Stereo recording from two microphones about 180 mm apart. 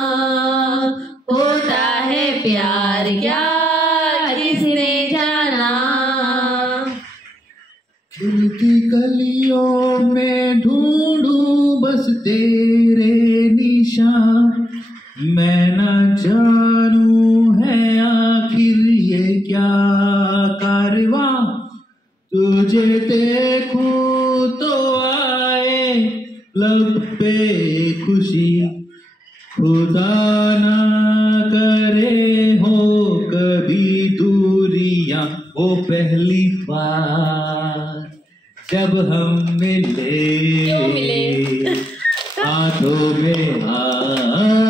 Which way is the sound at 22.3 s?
20° left (ahead or behind).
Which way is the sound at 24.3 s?
20° left (ahead or behind).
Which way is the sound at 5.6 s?
Centre (ahead or behind).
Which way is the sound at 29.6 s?
20° left (ahead or behind).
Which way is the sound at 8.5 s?
20° left (ahead or behind).